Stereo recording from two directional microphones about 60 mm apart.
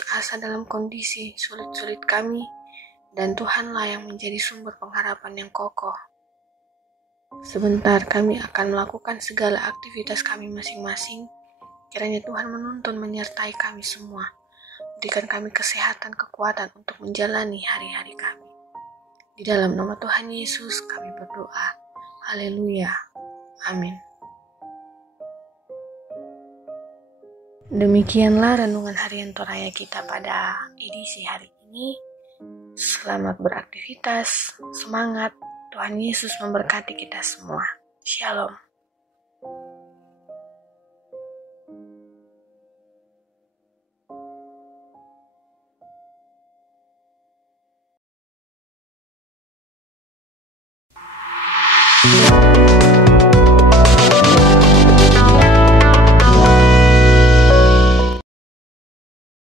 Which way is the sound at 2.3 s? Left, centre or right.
Right.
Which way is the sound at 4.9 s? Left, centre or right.
Right.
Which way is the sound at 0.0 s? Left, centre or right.
Right.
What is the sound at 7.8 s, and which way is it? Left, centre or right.
A woman's voice, right.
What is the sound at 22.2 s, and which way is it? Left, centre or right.
Speech, right.